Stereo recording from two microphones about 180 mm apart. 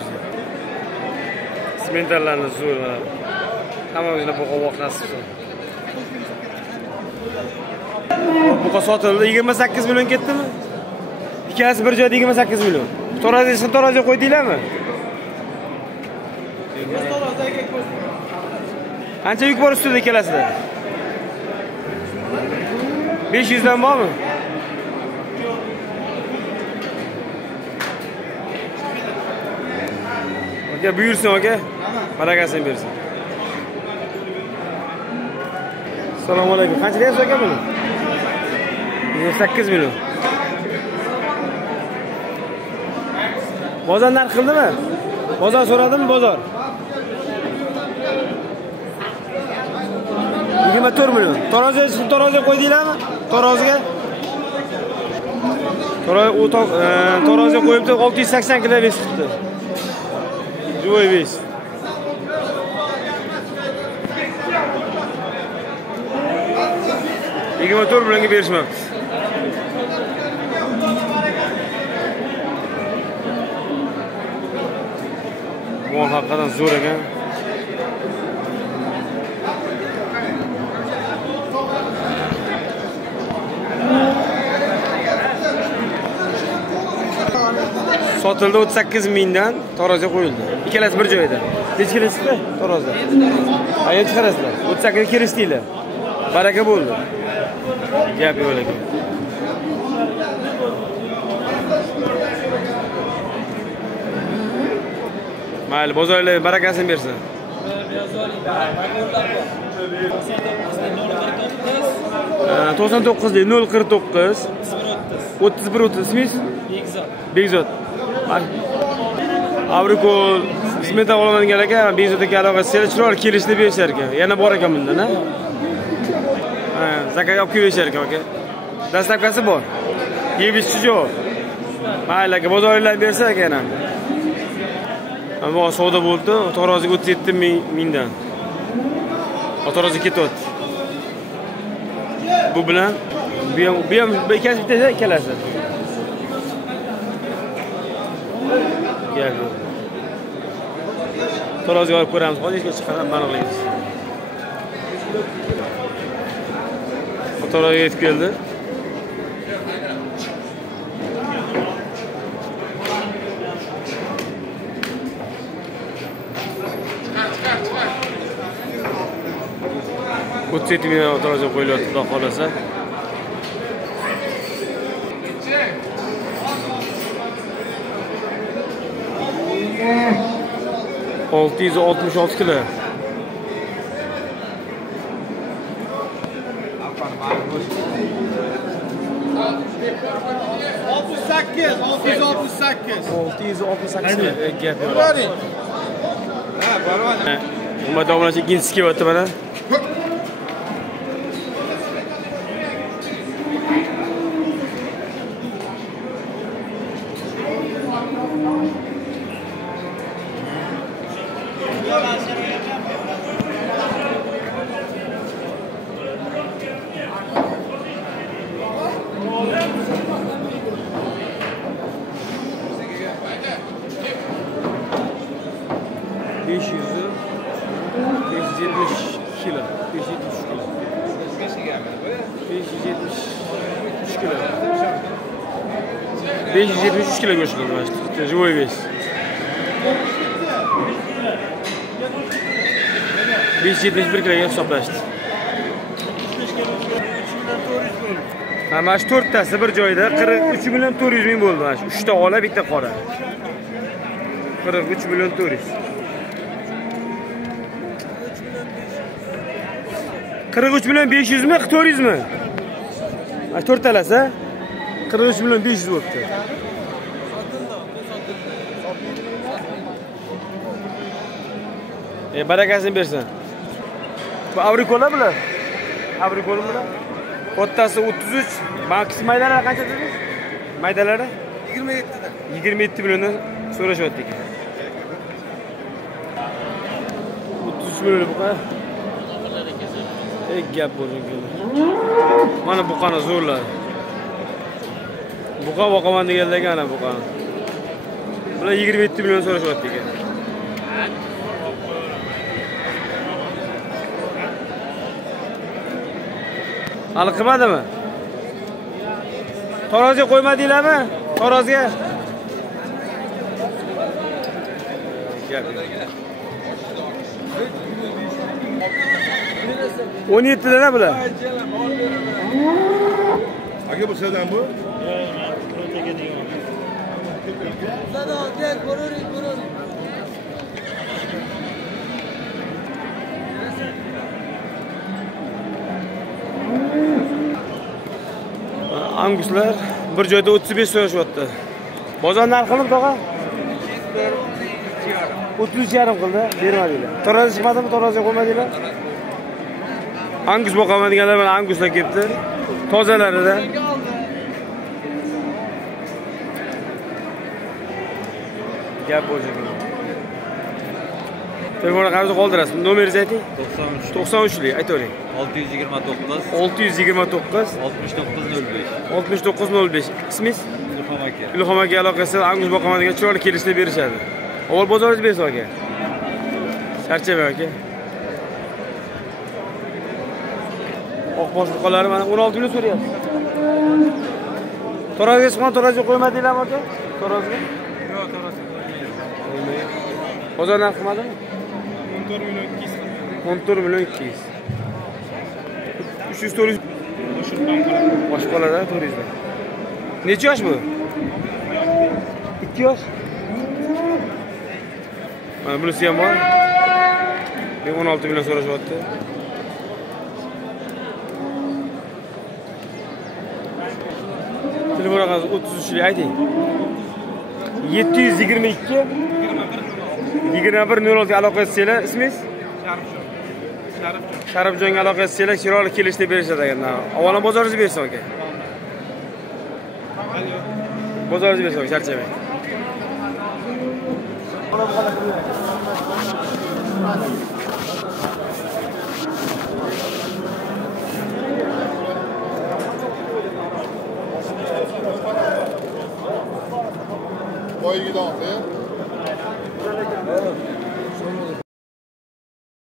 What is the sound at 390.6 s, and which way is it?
A man's voice, 5° right (ahead or behind).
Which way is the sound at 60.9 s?
5° right (ahead or behind).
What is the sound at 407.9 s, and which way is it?
Speech, 5° right (ahead or behind).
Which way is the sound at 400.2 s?
Centre (ahead or behind).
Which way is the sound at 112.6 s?
5° left (ahead or behind).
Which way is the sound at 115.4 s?
10° left (ahead or behind).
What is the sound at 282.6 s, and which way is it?
Speech, centre (ahead or behind).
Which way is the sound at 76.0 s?
Centre (ahead or behind).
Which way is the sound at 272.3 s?
Centre (ahead or behind).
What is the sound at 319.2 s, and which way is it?
Neigh, 70° left (ahead or behind).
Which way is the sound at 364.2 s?
Centre (ahead or behind).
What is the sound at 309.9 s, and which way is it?
Speech, 5° right (ahead or behind).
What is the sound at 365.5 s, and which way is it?
Speech, 35° right (ahead or behind).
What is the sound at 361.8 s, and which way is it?
Speech, 5° left (ahead or behind).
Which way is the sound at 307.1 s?
Centre (ahead or behind).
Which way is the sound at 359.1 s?
5° left (ahead or behind).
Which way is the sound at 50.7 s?
25° right (ahead or behind).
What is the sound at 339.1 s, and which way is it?
A man's voice, 5° left (ahead or behind).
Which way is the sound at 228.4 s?
5° left (ahead or behind).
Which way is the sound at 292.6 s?
5° right (ahead or behind).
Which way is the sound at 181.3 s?
Centre (ahead or behind).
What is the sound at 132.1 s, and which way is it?
Speech, 5° left (ahead or behind).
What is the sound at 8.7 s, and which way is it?
Speech, centre (ahead or behind).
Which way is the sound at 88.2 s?
5° left (ahead or behind).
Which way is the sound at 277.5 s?
Centre (ahead or behind).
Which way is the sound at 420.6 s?
10° right (ahead or behind).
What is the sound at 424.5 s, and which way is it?
Speech, 5° right (ahead or behind).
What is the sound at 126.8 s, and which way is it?
Speech, 10° left (ahead or behind).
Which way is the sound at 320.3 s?
15° left (ahead or behind).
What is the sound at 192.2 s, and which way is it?
Speech, 65° left (ahead or behind).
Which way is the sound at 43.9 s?
20° right (ahead or behind).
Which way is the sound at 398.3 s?
10° right (ahead or behind).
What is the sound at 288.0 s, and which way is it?
Speech, 10° left (ahead or behind).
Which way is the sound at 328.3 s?
15° left (ahead or behind).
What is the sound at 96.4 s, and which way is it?
Speech, 10° left (ahead or behind).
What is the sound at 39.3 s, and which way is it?
A man's voice, 5° right (ahead or behind).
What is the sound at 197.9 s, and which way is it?
Speech, 5° left (ahead or behind).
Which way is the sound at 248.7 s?
5° left (ahead or behind).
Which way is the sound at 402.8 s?
20° left (ahead or behind).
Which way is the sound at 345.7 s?
25° right (ahead or behind).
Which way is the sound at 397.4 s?
50° right (ahead or behind).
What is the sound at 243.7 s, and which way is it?
A man's voice, 5° left (ahead or behind).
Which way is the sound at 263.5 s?
15° left (ahead or behind).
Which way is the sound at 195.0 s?
20° left (ahead or behind).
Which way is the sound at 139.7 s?
Centre (ahead or behind).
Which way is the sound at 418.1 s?
10° right (ahead or behind).